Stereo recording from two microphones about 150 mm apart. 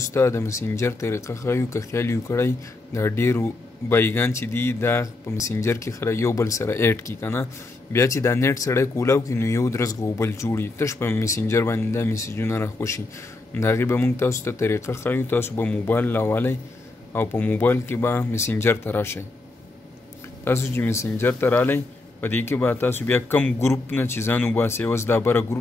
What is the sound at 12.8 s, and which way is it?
A man's voice, 20° left (ahead or behind).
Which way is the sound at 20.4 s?
15° left (ahead or behind).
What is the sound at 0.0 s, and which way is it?
Speech, 15° left (ahead or behind).